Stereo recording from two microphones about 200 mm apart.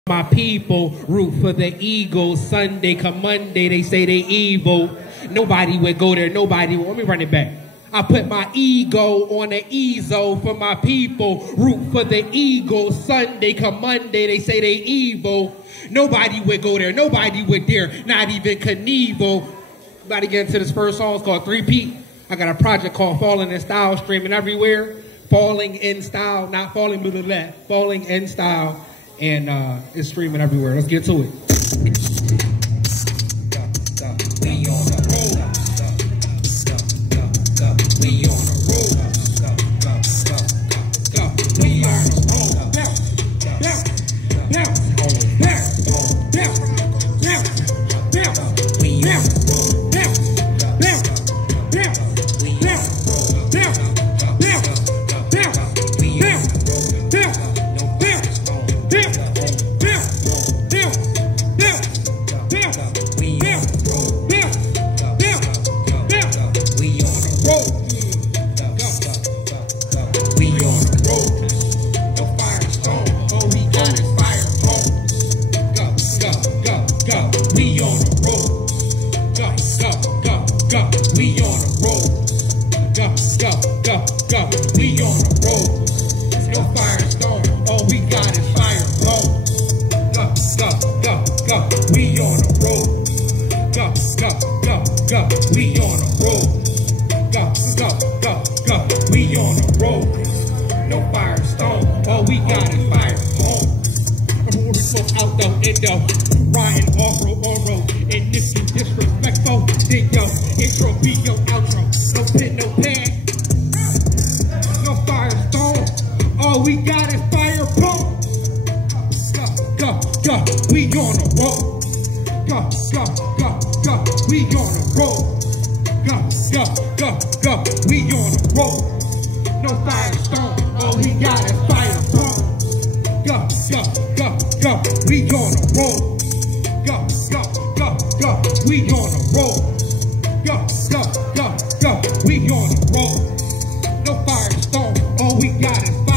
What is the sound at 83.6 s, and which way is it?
Music, 65° left (ahead or behind).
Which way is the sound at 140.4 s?
65° left (ahead or behind).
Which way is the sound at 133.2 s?
65° left (ahead or behind).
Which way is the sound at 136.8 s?
65° left (ahead or behind).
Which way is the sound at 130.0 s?
60° left (ahead or behind).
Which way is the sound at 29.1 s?
65° left (ahead or behind).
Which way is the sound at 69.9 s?
65° left (ahead or behind).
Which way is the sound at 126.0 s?
65° left (ahead or behind).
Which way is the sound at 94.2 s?
65° left (ahead or behind).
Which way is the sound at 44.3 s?
60° left (ahead or behind).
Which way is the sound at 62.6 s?
65° left (ahead or behind).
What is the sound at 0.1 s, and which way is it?
A man's voice, 55° left (ahead or behind).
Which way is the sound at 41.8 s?
65° left (ahead or behind).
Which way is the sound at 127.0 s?
60° left (ahead or behind).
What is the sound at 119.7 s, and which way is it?
Music, 65° left (ahead or behind).